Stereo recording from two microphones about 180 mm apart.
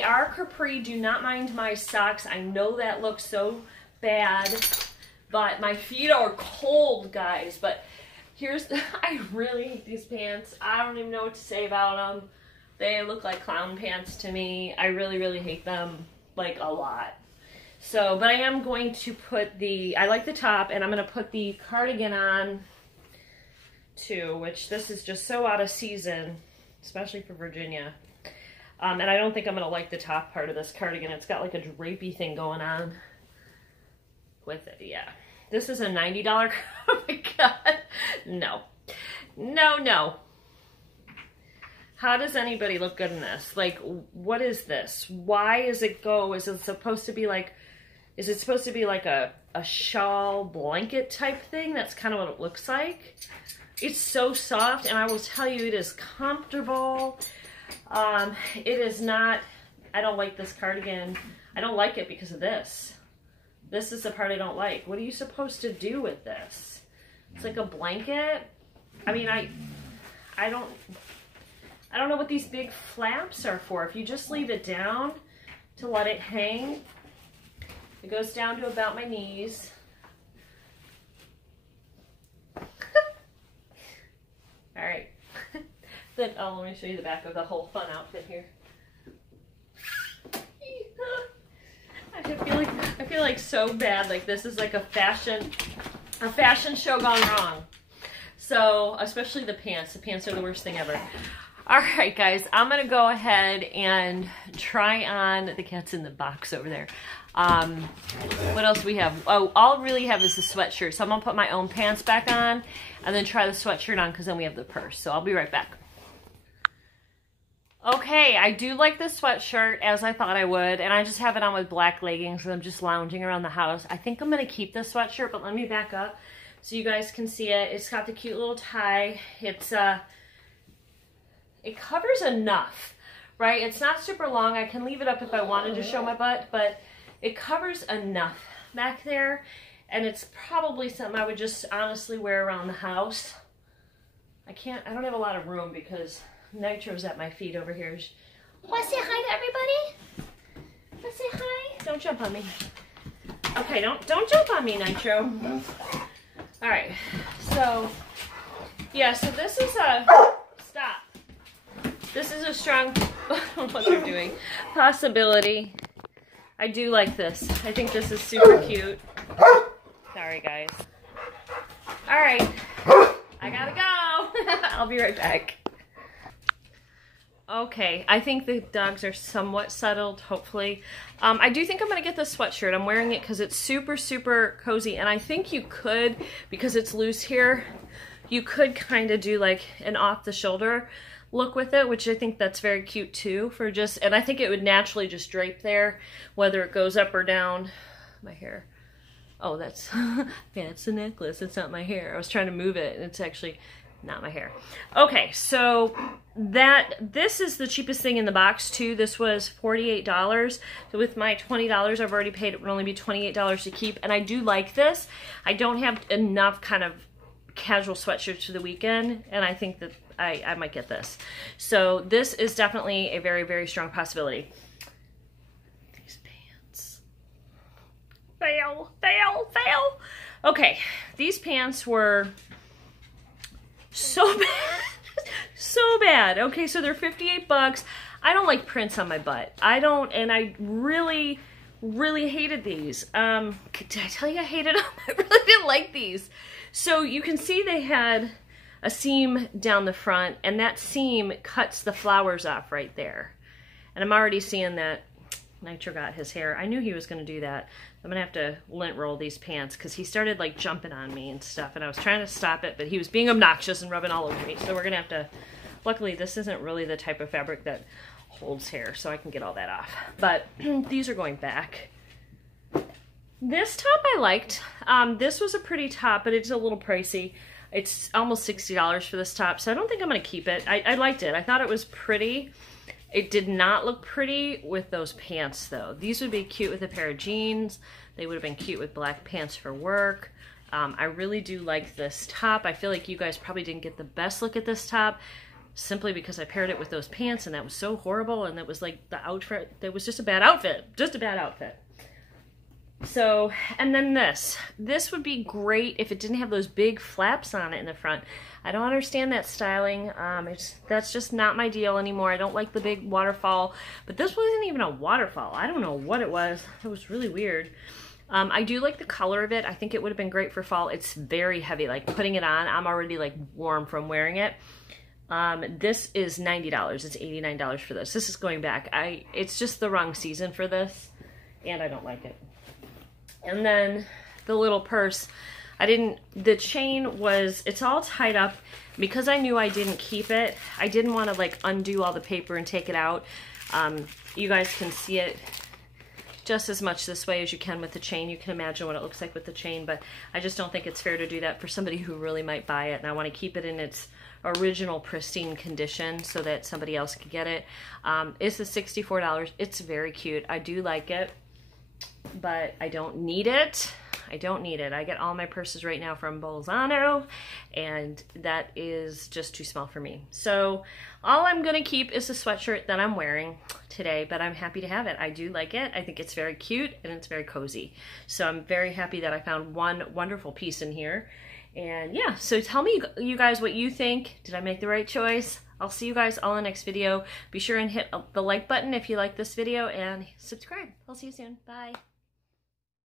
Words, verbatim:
Our Capri Do Not Mind My Socks. I know that looks so bad, but my feet are cold, guys. But here's, I really hate these pants. I don't even know what to say about them. They look like clown pants to me. I really, really hate them, like, a lot. So, but I am going to put the, I like the top, and I'm going to put the cardigan on, too, which this is just so out of season, especially for Virginia. Um, and I don't think I'm going to like the top part of this cardigan. It's got, like, a drapey thing going on with it, yeah. This is a ninety dollar, oh my god. No. No, no. How does anybody look good in this? Like, what is this? Why does it go? Is it supposed to be like, is it supposed to be like a, a shawl blanket type thing? That's kind of what it looks like. It's so soft, and I will tell you, it is comfortable. Um, it is not, I don't like this cardigan. I don't like it because of this. This is the part I don't like. What are you supposed to do with this? It's like a blanket. I mean, I, I don't, I don't know what these big flaps are for. If you just leave it down to let it hang, it goes down to about my knees. All right. Then, oh, let me show you the back of the whole fun outfit here. I feel like I feel like so bad. Like this is like a fashion, a fashion show gone wrong. So, especially the pants. The pants are the worst thing ever. All right, guys, I'm going to go ahead and try on, the cat's in the box over there. Um, what else we have? Oh, all I really have is the sweatshirt. So I'm going to put my own pants back on and then try the sweatshirt on because then we have the purse. So I'll be right back. Okay, I do like the sweatshirt as I thought I would. And I just have it on with black leggings and I'm just lounging around the house. I think I'm going to keep the sweatshirt, but let me back up so you guys can see it. It's got the cute little tie. It's, uh... it covers enough, right? It's not super long. I can leave it up if I wanted to show my butt, but it covers enough back there. And it's probably something I would just honestly wear around the house. I can't, I don't have a lot of room because Nitro's at my feet over here. Want to say hi to everybody? Want to say hi? Don't jump on me. Okay, don't, don't jump on me, Nitro. All right, so, yeah, so this is a, stop. This is a strong, I don't know what they're doing, possibility. I do like this. I think this is super cute. Sorry, guys. All right, I gotta go. I'll be right back. Okay, I think the dogs are somewhat settled, hopefully. Um, I do think I'm going to get the sweatshirt. I'm wearing it because it's super, super cozy. And I think you could, because it's loose here, you could kind of do like an off-the-shoulder look with it, which I think that's very cute too. For just, and I think it would naturally just drape there, whether it goes up or down. My hair. Oh, that's, that's the necklace. It's not my hair. I was trying to move it, and it's actually, not my hair. Okay, so that this is the cheapest thing in the box too. This was forty-eight dollars. So with my twenty dollars I've already paid, it would only be twenty-eight dollars to keep. And I do like this. I don't have enough kind of casual sweatshirts for the weekend, and I think that I, I might get this. So this is definitely a very, very strong possibility. These pants. Fail, fail, fail. Okay, these pants were so bad. So bad. Okay, so they're fifty-eight bucks. I don't like prints on my butt. I don't, and I really, really hated these. Um, did I tell you I hated them? I really didn't like these. So you can see they had a seam down the front, and that seam cuts the flowers off right there. And I'm already seeing that Nitro got his hair. I knew he was going to do that. I'm going to have to lint roll these pants because he started like jumping on me and stuff, and I was trying to stop it, but he was being obnoxious and rubbing all over me. So we're going to have to, luckily this isn't really the type of fabric that holds hair, so I can get all that off. But these are going back. This top I liked. Um, this was a pretty top, but it's a little pricey. It's almost sixty dollars for this top, so I don't think I'm going to keep it. I, I liked it. I thought it was pretty. It did not look pretty with those pants, though. These would be cute with a pair of jeans. They would have been cute with black pants for work. Um, I really do like this top. I feel like you guys probably didn't get the best look at this top simply because I paired it with those pants, and that was so horrible, and it was like the outfit. It was just a bad outfit. Just a bad outfit. So, and then this. This would be great if it didn't have those big flaps on it in the front. I don't understand that styling. Um, it's, that's just not my deal anymore. I don't like the big waterfall. But this wasn't even a waterfall. I don't know what it was. It was really weird. Um, I do like the color of it. I think it would have been great for fall. It's very heavy. Like putting it on, I'm already like warm from wearing it. Um, this is ninety dollars. It's eighty-nine dollars for this. This is going back. I. It's just the wrong season for this, and I don't like it. And then the little purse, I didn't, the chain was, it's all tied up because I knew I didn't keep it. I didn't want to like undo all the paper and take it out. Um, you guys can see it just as much this way as you can with the chain. You can imagine what it looks like with the chain, but I just don't think it's fair to do that for somebody who really might buy it. And I want to keep it in its original pristine condition so that somebody else could get it. Um, it's the sixty-four dollars. It's very cute. I do like it, but I don't need it. I don't need it. I get all my purses right now from Bolzano, and that is just too small for me. So all I'm gonna keep is the sweatshirt that I'm wearing today, but I'm happy to have it. I do like it. I think it's very cute and it's very cozy. So I'm very happy that I found one wonderful piece in here. And yeah, so tell me you guys what you think. Did I make the right choice? I'll see you guys all in the next video. Be sure and hit the like button if you like this video, and subscribe. I'll see you soon. Bye.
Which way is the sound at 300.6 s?
Centre (ahead or behind).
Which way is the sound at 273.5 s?
Centre (ahead or behind).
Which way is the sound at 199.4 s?
Centre (ahead or behind).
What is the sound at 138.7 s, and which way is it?
A woman's voice, 5° left (ahead or behind).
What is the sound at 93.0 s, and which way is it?
A woman's voice, 5° left (ahead or behind).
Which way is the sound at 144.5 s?
5° left (ahead or behind).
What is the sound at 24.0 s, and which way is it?
Speech, 10° left (ahead or behind).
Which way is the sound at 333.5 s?
Centre (ahead or behind).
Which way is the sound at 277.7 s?
5° right (ahead or behind).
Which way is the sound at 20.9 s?
15° right (ahead or behind).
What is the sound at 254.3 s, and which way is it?
Speech, 5° right (ahead or behind).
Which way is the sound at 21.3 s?
30° right (ahead or behind).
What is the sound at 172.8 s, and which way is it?
Dog, 5° left (ahead or behind).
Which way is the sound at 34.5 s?
10° left (ahead or behind).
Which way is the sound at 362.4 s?
5° left (ahead or behind).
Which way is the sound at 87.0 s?
5° left (ahead or behind).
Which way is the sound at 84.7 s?
10° left (ahead or behind).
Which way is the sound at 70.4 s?
5° left (ahead or behind).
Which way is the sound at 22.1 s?
5° right (ahead or behind).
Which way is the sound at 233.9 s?
Centre (ahead or behind).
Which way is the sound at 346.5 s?
Centre (ahead or behind).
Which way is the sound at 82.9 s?
5° left (ahead or behind).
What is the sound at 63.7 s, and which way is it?
Speech, 10° left (ahead or behind).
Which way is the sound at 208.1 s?
Centre (ahead or behind).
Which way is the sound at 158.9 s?
Centre (ahead or behind).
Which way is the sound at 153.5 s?
5° right (ahead or behind).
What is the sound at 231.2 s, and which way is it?
Speech, centre (ahead or behind).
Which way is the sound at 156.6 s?
Centre (ahead or behind).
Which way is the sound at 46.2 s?
10° left (ahead or behind).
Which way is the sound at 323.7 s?
Centre (ahead or behind).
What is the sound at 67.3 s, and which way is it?
Speech, 10° left (ahead or behind).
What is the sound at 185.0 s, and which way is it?
Speech, centre (ahead or behind).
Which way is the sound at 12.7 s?
5° left (ahead or behind).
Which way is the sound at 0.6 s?
5° left (ahead or behind).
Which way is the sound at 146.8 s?
5° left (ahead or behind).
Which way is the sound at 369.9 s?
5° right (ahead or behind).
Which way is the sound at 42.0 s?
10° left (ahead or behind).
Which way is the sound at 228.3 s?
Centre (ahead or behind).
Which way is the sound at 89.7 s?
5° left (ahead or behind).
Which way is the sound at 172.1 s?
5° left (ahead or behind).